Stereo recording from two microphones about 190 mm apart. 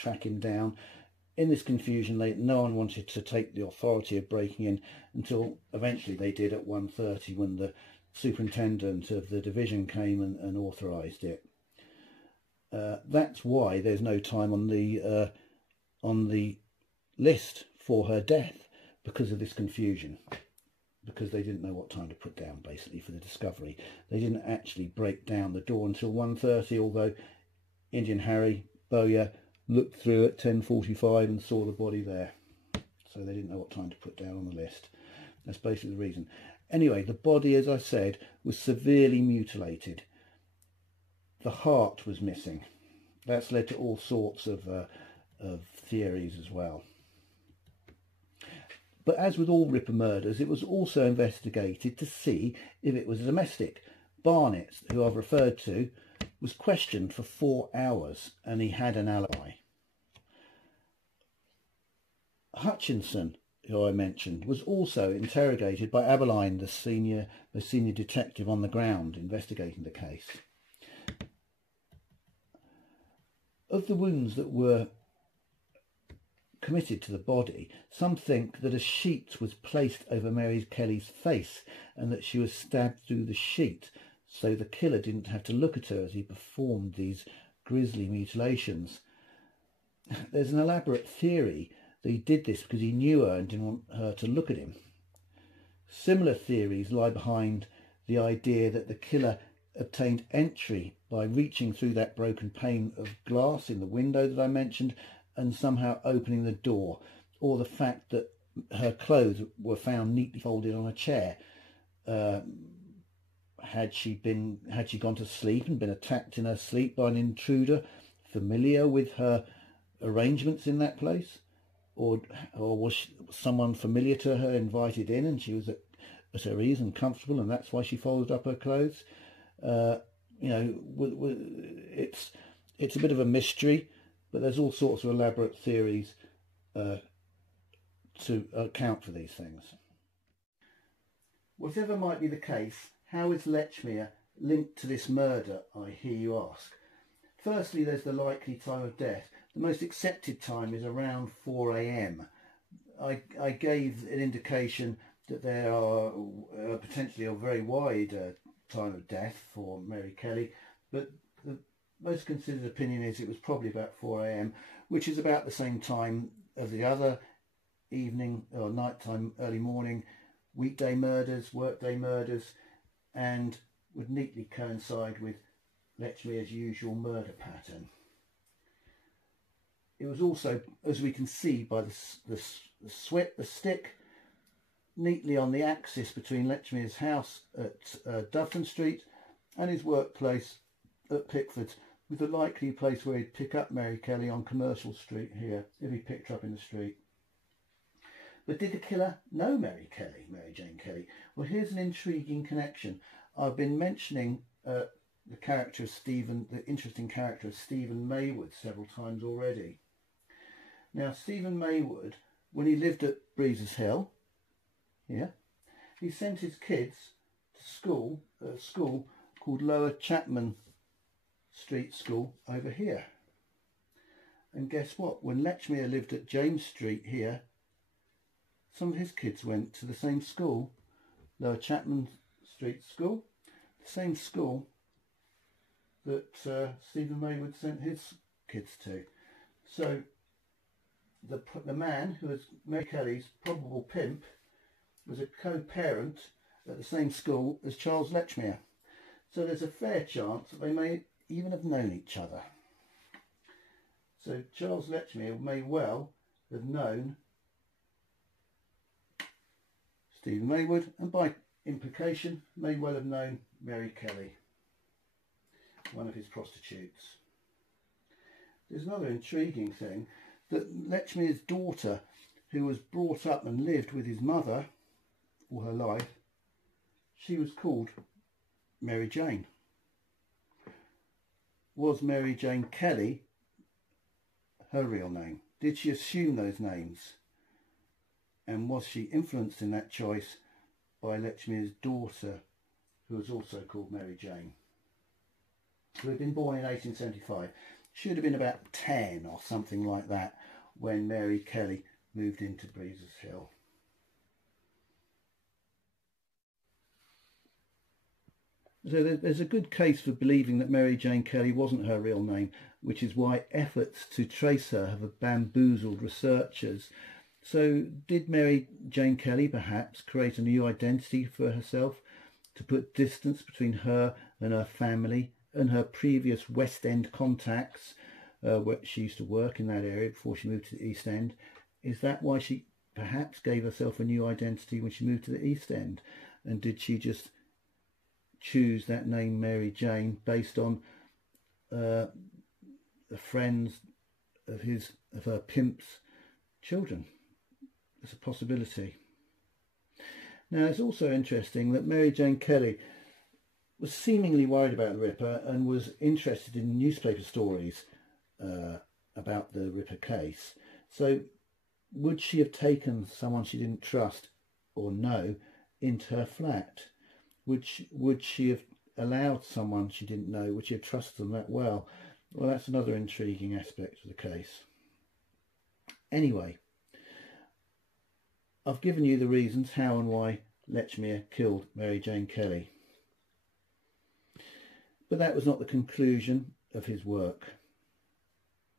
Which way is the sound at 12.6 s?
40° left (ahead or behind).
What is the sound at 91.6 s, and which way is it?
Speech, 35° left (ahead or behind).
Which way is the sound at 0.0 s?
40° left (ahead or behind).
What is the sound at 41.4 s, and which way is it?
Speech, 40° left (ahead or behind).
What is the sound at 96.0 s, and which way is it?
Speech, 40° left (ahead or behind).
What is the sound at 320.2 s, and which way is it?
Speech, 35° left (ahead or behind).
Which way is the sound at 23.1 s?
35° left (ahead or behind).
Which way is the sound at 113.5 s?
45° left (ahead or behind).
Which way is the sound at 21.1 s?
45° left (ahead or behind).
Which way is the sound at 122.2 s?
45° left (ahead or behind).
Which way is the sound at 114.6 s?
45° left (ahead or behind).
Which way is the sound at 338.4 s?
35° left (ahead or behind).